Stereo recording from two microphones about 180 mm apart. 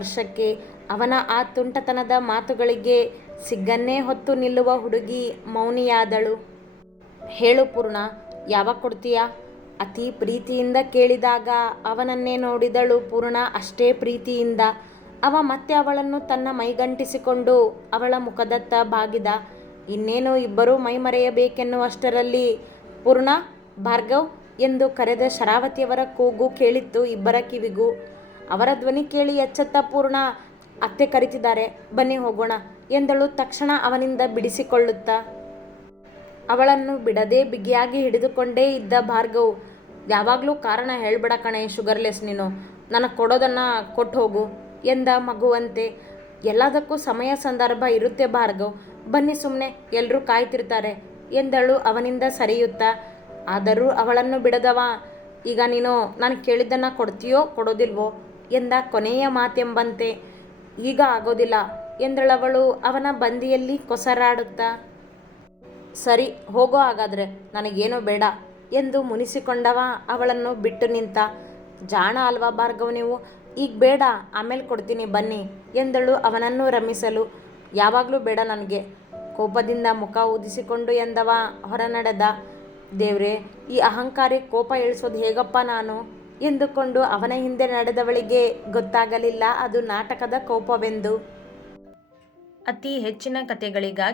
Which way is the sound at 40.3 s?
10° left (ahead or behind).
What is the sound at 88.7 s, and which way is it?
A woman's voice, 10° right (ahead or behind).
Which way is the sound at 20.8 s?
15° left (ahead or behind).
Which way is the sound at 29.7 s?
15° right (ahead or behind).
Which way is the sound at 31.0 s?
15° left (ahead or behind).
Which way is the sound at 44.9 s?
10° left (ahead or behind).